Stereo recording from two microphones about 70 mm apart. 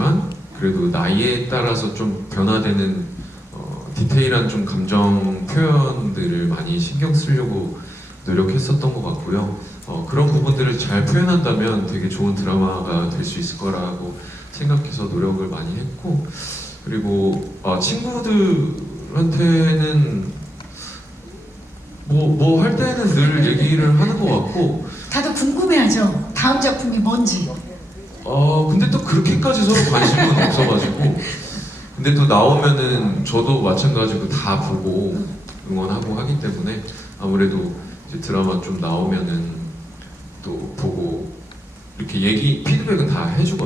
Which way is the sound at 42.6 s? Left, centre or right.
Left.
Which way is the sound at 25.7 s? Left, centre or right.
Left.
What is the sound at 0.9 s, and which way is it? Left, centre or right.
A man's voice, left.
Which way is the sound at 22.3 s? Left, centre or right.
Left.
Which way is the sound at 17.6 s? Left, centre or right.
Left.